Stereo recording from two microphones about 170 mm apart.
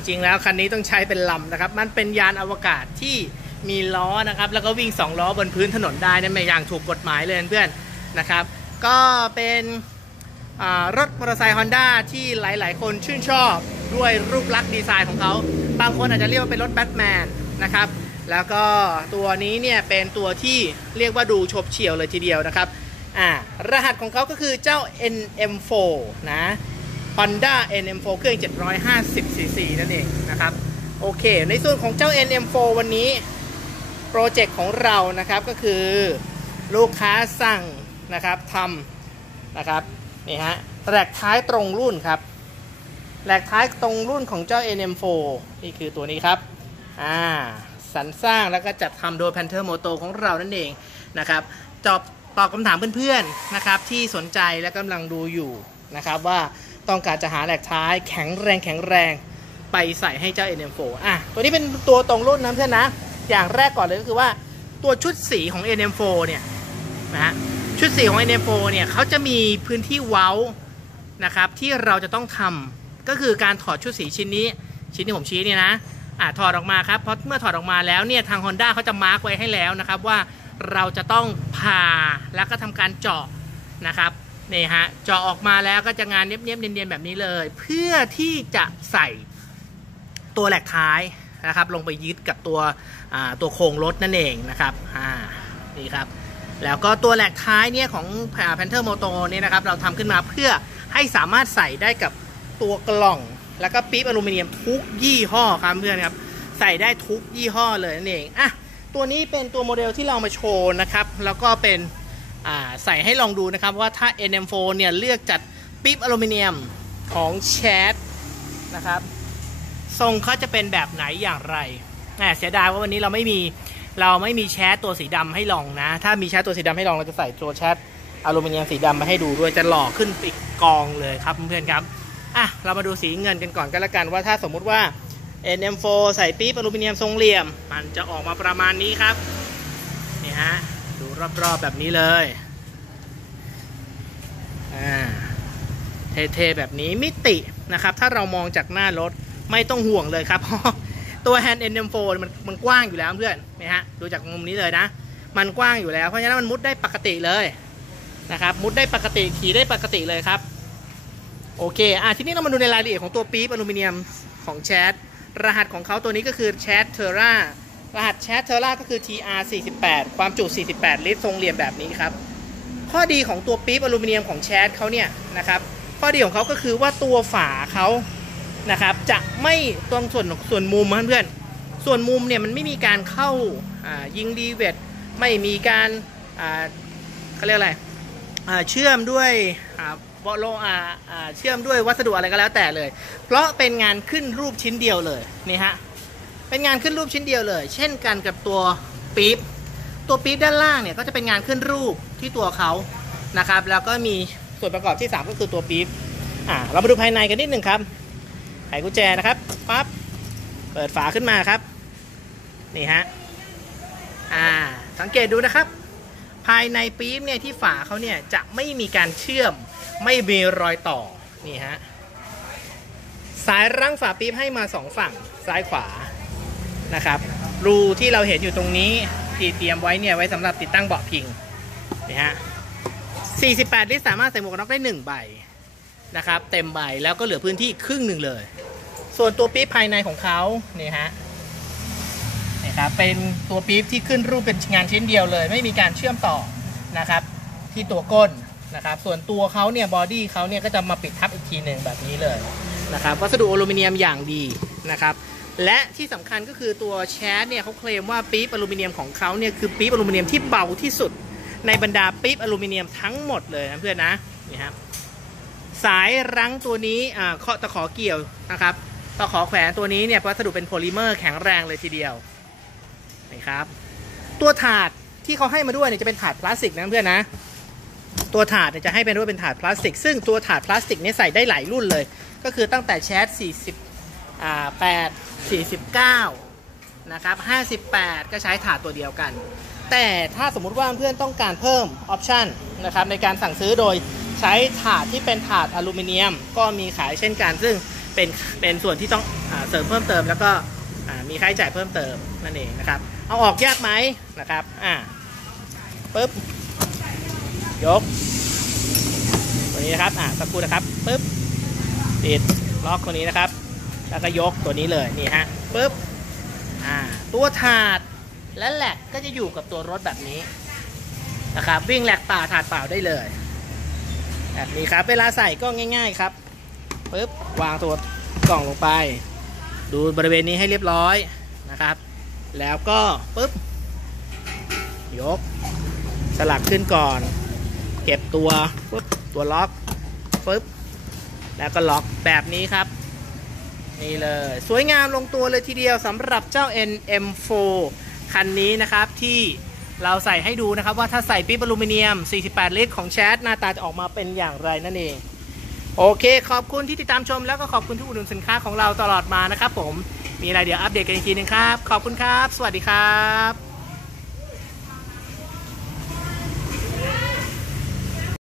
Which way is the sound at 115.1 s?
25° right (ahead or behind).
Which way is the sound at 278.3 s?
5° right (ahead or behind).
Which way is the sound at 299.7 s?
10° right (ahead or behind).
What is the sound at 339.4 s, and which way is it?
Vehicle, 20° right (ahead or behind).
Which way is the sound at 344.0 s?
10° right (ahead or behind).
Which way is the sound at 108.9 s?
20° right (ahead or behind).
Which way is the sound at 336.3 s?
20° right (ahead or behind).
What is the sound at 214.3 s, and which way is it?
Speech, centre (ahead or behind).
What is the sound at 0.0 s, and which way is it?
Speech, 5° right (ahead or behind).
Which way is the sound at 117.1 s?
15° right (ahead or behind).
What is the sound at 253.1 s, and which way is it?
Speech, 10° right (ahead or behind).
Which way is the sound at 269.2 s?
10° right (ahead or behind).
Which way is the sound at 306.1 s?
5° right (ahead or behind).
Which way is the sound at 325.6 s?
30° right (ahead or behind).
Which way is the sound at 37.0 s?
Centre (ahead or behind).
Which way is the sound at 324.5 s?
15° right (ahead or behind).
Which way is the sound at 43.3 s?
5° right (ahead or behind).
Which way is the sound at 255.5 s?
15° right (ahead or behind).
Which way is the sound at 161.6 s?
5° right (ahead or behind).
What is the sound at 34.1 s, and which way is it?
Speech, 10° right (ahead or behind).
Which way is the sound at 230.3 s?
Centre (ahead or behind).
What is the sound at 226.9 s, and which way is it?
Speech, 5° right (ahead or behind).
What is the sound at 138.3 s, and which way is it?
Speech, 5° right (ahead or behind).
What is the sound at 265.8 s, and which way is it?
Speech, 5° right (ahead or behind).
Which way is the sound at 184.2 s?
5° right (ahead or behind).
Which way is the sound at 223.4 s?
Centre (ahead or behind).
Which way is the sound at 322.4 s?
5° right (ahead or behind).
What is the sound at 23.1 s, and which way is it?
Speech, 5° right (ahead or behind).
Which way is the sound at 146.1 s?
5° right (ahead or behind).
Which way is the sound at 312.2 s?
5° right (ahead or behind).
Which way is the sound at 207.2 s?
Centre (ahead or behind).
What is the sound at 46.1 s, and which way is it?
A woman's voice, 5° right (ahead or behind).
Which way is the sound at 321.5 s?
5° right (ahead or behind).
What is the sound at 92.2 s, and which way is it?
Speech, 5° right (ahead or behind).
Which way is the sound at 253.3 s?
25° right (ahead or behind).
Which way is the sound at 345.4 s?
10° right (ahead or behind).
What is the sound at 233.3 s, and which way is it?
Speech, 15° right (ahead or behind).